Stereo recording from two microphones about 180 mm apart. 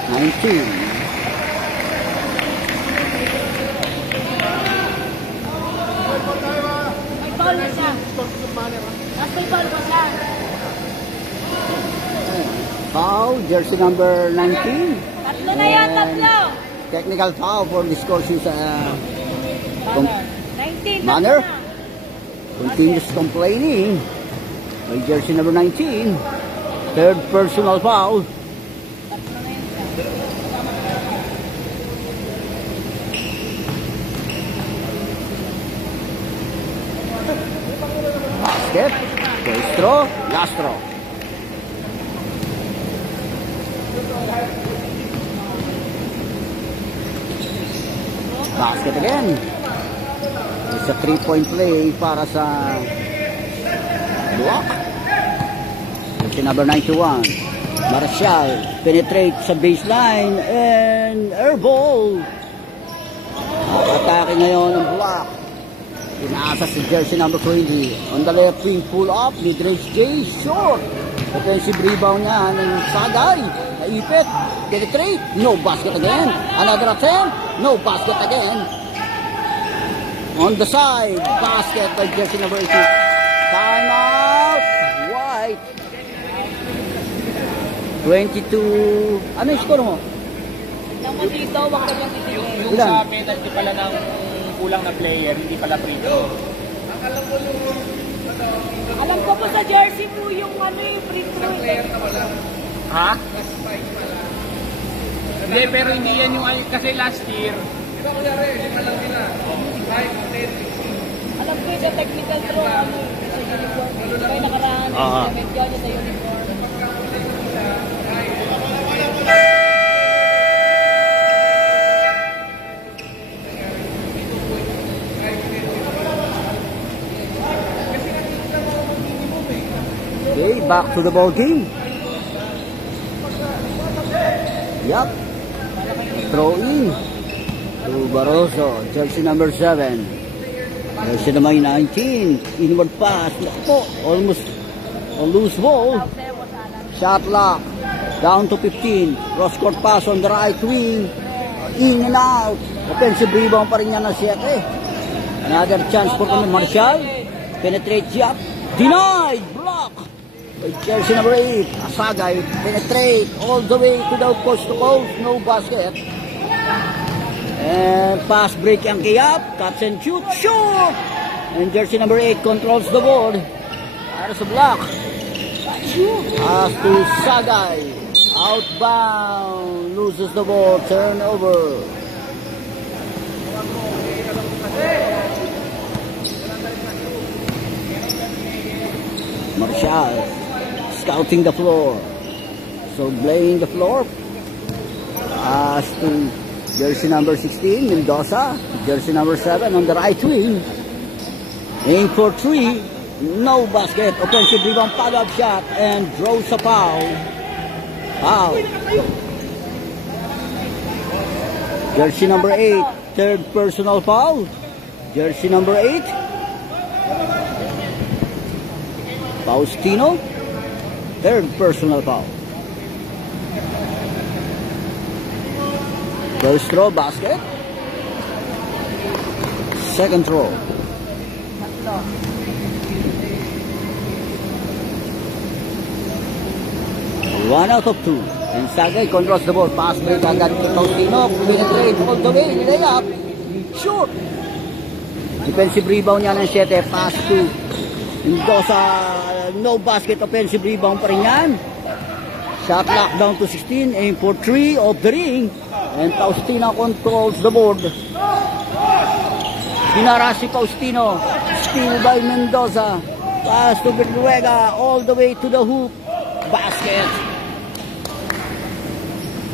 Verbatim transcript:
nineteen. May ball na siya. Tapos may ball pa siya. Foul, jersey number nineteen. Tatlo na yan, tatlo. Technical foul for the score is uh, nineteen. Manner continues complaining by jersey number nineteen. Third personal foul. Basket, first throw, last throw. Basket again. It's a three-point play para sa block. Jersey number ninety-one. Marcial penetrate sa baseline and air ball. Atake ngayon ang block. Inaasa si jersey number twenty. On the left wing, pull up, mid-range J, short. Defensive rebound niya ng Sagay. Naipit, penetrate, no basket again. Another attempt, no basket again. On the side, basket by jersey number eighteen. Time out, White. twenty-two, ano yung score mo? Nang mo dito, wag ka lang itigil. Yung sa penalty pala ng kulang na player, hindi pala free throw. Alam ko po sa jersey po yung ano yung free throw. Ha? Hindi, pero hindi yan yung kasi last year. Di ba kunyari, lima lang nila. five, ten, sixteen. Alam ko yung sa technical throw, ano, sa uniform. Kaya nakaraan, yung medyo sa uniform. Okay, back to the ball game. Yup. Throw in to Barroso, jersey number seven. Jersey number nineteen. Inward pass. Po, almost a loose ball. Shot lock. Down to fifteen. Cross court pass on the right wing. In and out. Offensive rebound pa rin yan na siya eh. Another chance for Marcial. Penetrate jump. Denied. Block. Jersey number eight, Asagay, penetrate all the way to the coast to coast, no basket. And pass break ang Kiyap, catch and shoot, shoot! And jersey number eight controls the board. Para sa block. Pass to Sagay, outbound, loses the ball, turnover. Marcial scouting the floor, surveying the floor. Pass to jersey number sixteen, Mendoza. Jersey number seven on the right wing. Aim for three, no basket. Offensive rebound, follow-up shot, and draws a foul. Foul. Jersey number eight, third personal foul. Jersey number eight, Faustino. Third personal foul. First throw, basket. Second throw. One out of two. And Sagay controls the ball. Pass break agad to Faustino. Penetrate all the way. Lay up. Shoot. Defensive rebound niya ng siyete. Pass to Mendoza. No basket, offensive rebound pa rin yan. Shot lock down to sixteen, aim for three off the ring. And Faustino controls the board. Sinara si Faustino. Steal by Mendoza. Pass to Berluega all the way to the hoop. Basket.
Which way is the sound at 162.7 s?
20° right (ahead or behind).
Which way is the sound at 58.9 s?
35° left (ahead or behind).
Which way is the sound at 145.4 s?
45° left (ahead or behind).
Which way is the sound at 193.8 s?
25° left (ahead or behind).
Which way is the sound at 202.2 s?
35° left (ahead or behind).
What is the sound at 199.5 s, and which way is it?
Speech, 20° left (ahead or behind).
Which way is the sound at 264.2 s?
45° left (ahead or behind).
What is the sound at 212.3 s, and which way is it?
Speech, 45° left (ahead or behind).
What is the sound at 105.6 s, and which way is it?
Speech, 15° right (ahead or behind).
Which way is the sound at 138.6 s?
25° right (ahead or behind).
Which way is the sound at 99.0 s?
35° right (ahead or behind).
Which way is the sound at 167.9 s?
25° left (ahead or behind).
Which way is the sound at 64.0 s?
35° left (ahead or behind).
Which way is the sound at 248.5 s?
45° left (ahead or behind).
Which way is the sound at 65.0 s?
15° left (ahead or behind).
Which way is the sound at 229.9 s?
35° left (ahead or behind).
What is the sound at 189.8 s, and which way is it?
Speech, 35° left (ahead or behind).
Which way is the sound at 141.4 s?
35° left (ahead or behind).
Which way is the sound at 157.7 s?
35° left (ahead or behind).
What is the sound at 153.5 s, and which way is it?
Speech, 20° left (ahead or behind).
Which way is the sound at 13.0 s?
15° right (ahead or behind).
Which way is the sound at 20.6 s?
35° right (ahead or behind).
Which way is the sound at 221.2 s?
40° left (ahead or behind).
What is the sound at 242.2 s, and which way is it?
Speech, 30° right (ahead or behind).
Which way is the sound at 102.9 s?
15° right (ahead or behind).